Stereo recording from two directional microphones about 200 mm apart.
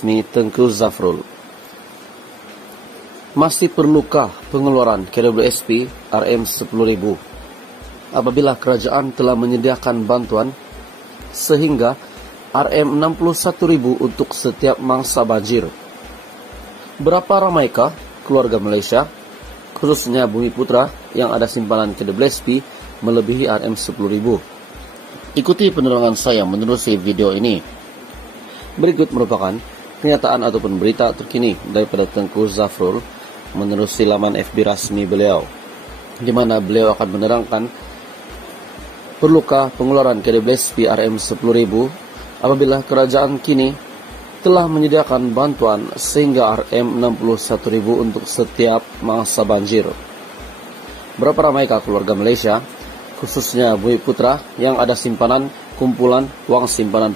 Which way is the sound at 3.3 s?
25° right (ahead or behind).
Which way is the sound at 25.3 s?
30° right (ahead or behind).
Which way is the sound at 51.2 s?
20° right (ahead or behind).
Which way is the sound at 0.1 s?
25° right (ahead or behind).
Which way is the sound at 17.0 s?
25° right (ahead or behind).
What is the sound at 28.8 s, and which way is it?
Speech, 20° right (ahead or behind).